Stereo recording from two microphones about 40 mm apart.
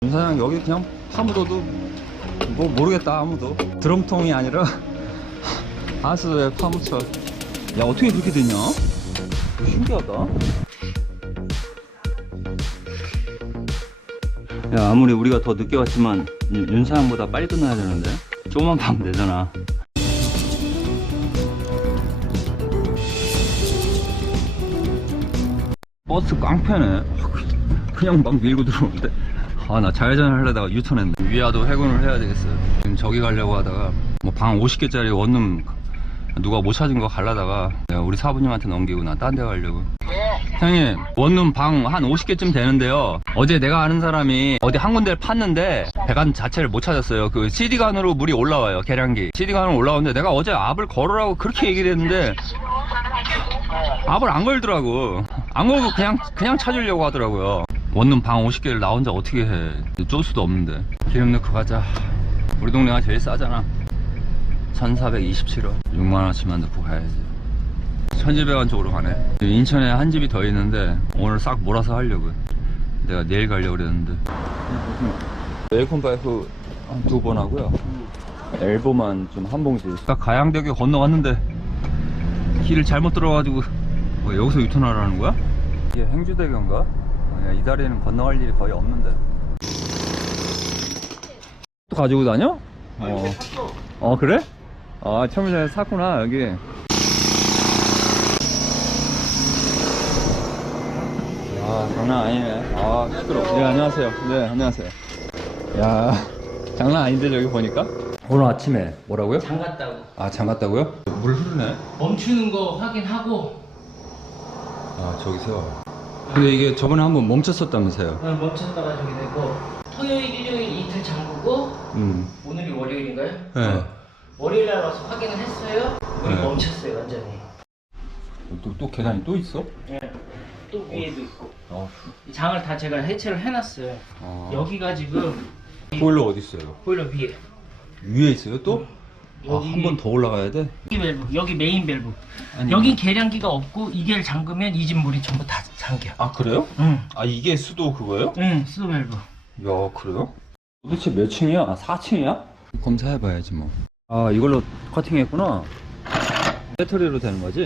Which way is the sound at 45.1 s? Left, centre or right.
Centre.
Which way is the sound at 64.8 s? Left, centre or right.
Centre.